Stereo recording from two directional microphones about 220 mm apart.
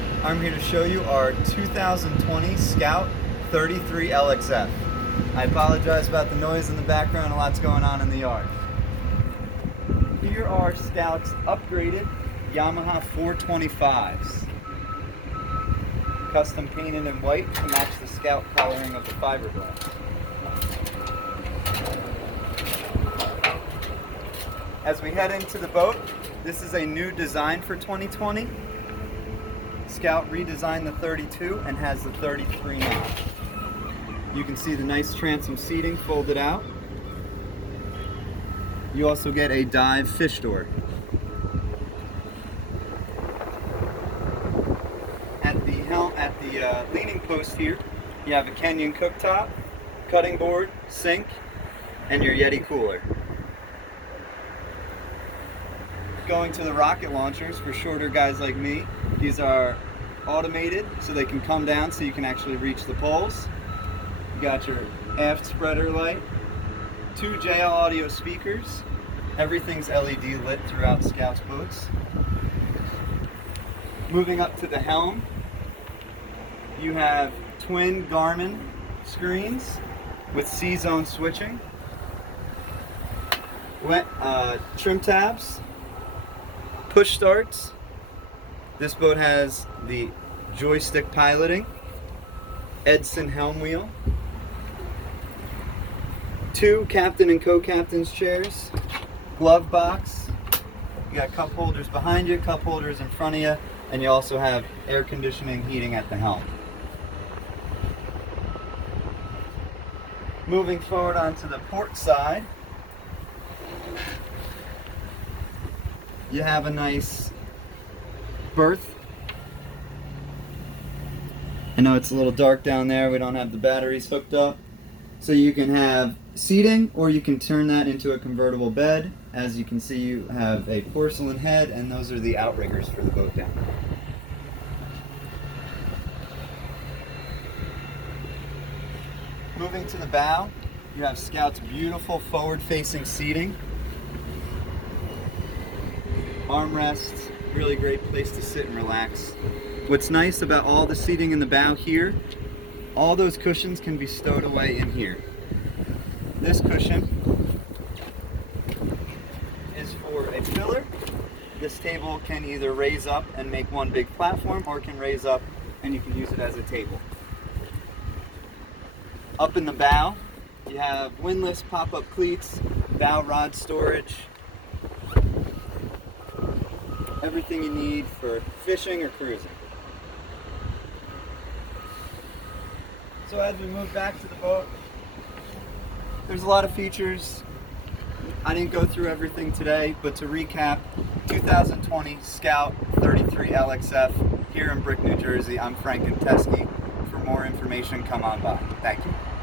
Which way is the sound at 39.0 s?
35° left (ahead or behind).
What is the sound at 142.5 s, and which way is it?
Speech, 40° left (ahead or behind).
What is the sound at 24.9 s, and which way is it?
Speech, 5° right (ahead or behind).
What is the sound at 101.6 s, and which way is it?
Speech, 15° left (ahead or behind).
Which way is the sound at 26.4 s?
5° right (ahead or behind).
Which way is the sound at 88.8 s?
55° right (ahead or behind).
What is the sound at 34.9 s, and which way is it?
Speech, 30° left (ahead or behind).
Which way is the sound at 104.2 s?
25° right (ahead or behind).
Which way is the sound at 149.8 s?
50° right (ahead or behind).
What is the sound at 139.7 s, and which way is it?
Speech, 15° left (ahead or behind).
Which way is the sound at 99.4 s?
Centre (ahead or behind).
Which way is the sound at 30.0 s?
5° left (ahead or behind).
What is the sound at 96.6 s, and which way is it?
Speech, 45° right (ahead or behind).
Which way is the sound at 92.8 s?
50° right (ahead or behind).